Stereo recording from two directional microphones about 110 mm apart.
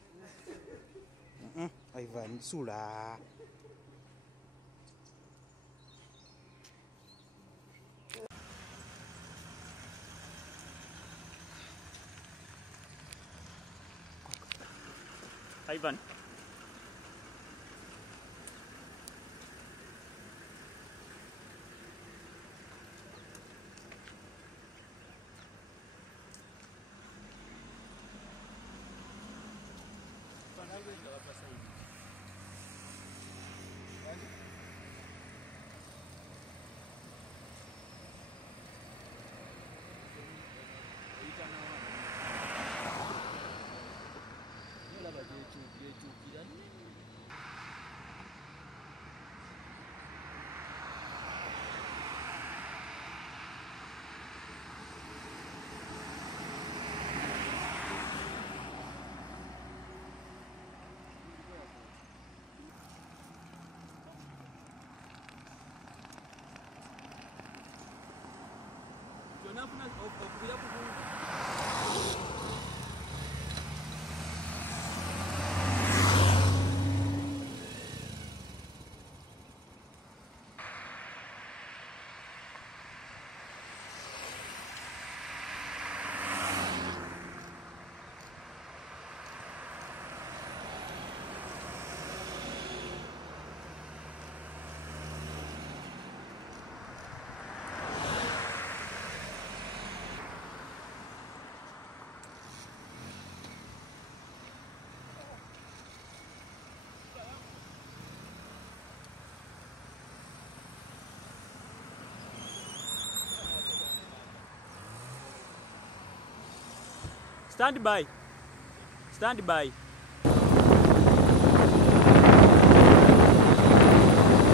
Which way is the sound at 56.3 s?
35° right (ahead or behind).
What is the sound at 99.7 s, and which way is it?
Vehicle, 45° right (ahead or behind).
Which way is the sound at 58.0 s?
40° left (ahead or behind).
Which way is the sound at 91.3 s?
15° right (ahead or behind).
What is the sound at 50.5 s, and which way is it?
Vehicle, 25° right (ahead or behind).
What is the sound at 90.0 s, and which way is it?
Vehicle, 25° right (ahead or behind).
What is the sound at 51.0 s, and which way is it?
Vehicle, 40° right (ahead or behind).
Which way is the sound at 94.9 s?
30° right (ahead or behind).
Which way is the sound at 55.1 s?
Centre (ahead or behind).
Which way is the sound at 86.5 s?
35° right (ahead or behind).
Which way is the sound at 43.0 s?
45° left (ahead or behind).